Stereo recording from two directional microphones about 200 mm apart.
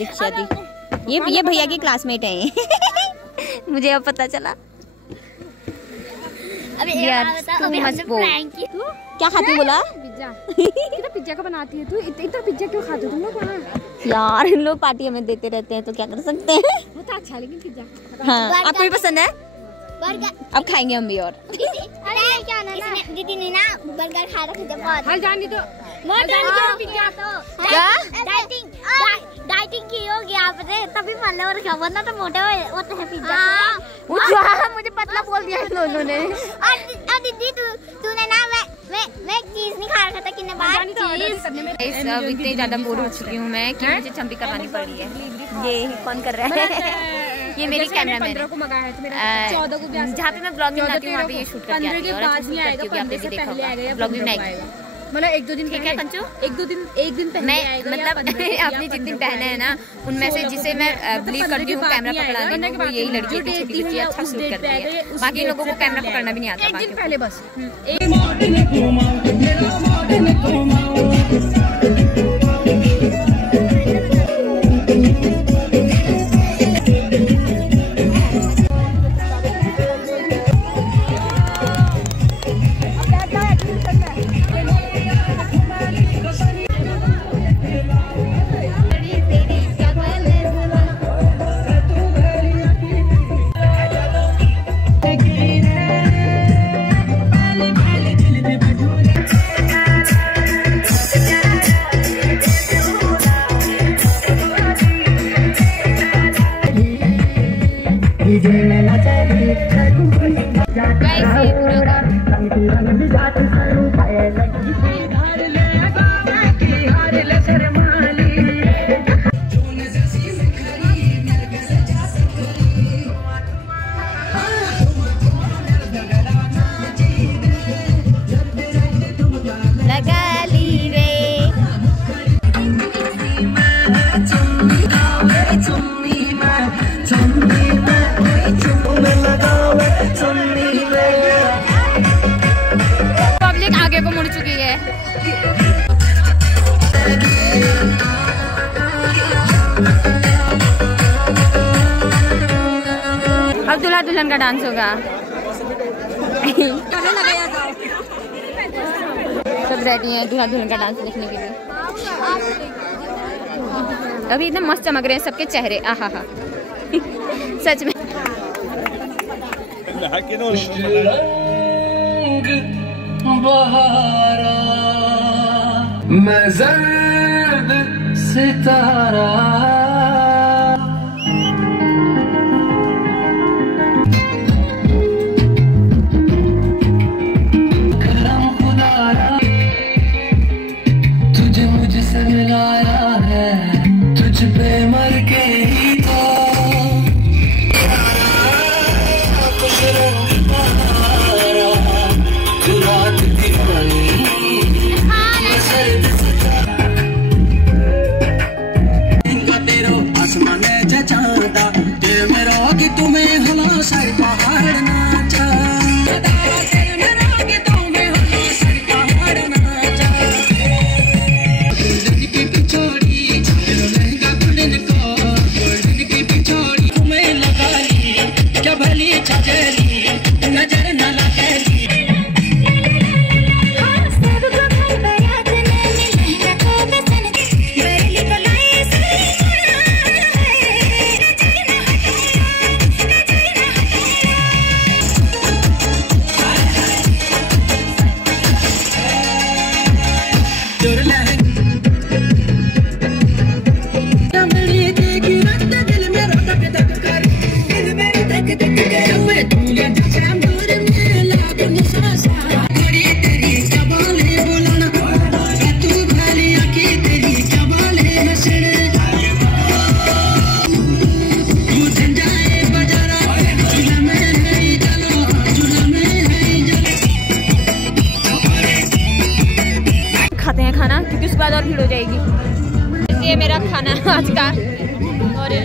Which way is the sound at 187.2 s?
30° right (ahead or behind).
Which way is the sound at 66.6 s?
60° left (ahead or behind).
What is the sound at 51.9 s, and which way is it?
A woman's voice, 50° right (ahead or behind).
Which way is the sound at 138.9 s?
30° right (ahead or behind).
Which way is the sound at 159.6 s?
10° left (ahead or behind).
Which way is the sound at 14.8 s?
35° left (ahead or behind).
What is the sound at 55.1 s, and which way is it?
A woman's voice, 60° left (ahead or behind).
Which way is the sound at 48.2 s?
55° left (ahead or behind).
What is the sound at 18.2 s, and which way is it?
A woman's voice, 25° left (ahead or behind).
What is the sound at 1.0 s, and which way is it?
Speech, 25° left (ahead or behind).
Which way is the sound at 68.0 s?
35° left (ahead or behind).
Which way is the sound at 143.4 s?
5° left (ahead or behind).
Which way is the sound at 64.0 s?
60° right (ahead or behind).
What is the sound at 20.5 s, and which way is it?
A woman's voice, 25° left (ahead or behind).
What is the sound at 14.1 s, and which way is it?
A woman's voice, 15° left (ahead or behind).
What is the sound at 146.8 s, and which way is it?
Music, 20° right (ahead or behind).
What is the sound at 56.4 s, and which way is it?
Speech, 55° right (ahead or behind).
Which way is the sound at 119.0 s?
45° right (ahead or behind).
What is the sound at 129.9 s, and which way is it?
Music, centre (ahead or behind).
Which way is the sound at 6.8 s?
35° right (ahead or behind).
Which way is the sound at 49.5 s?
50° right (ahead or behind).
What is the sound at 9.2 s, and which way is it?
A woman's voice, 30° left (ahead or behind).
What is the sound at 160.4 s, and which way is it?
A woman's voice, 35° left (ahead or behind).